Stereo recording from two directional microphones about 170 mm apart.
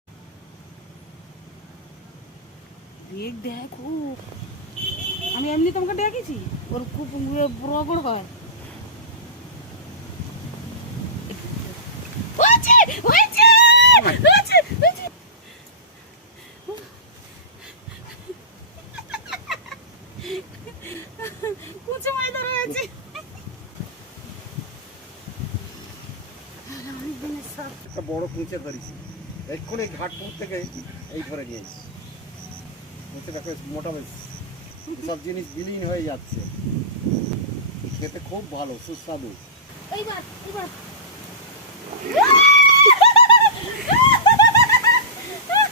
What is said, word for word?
দেখ দেখো, আমি এমনি তোমাকে ডেকেছি, ওর খুব রগড় হয়। কুচো মাছ ধরা হয়েছে। একটা বড় কুঁচে ধরেছি এক্ষুনি ঘাটপুর থেকে, এই ধরে নিয়েছি। মোটা বেশ সব জিনিস বিলীন হয়ে যাচ্ছে, খেতে খুব ভালো সুস্বাদু।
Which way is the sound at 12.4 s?
45° left (ahead or behind).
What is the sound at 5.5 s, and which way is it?
Speech, 45° left (ahead or behind).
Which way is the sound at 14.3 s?
75° left (ahead or behind).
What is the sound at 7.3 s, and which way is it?
Speech, 45° left (ahead or behind).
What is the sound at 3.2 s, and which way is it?
Speech, 65° left (ahead or behind).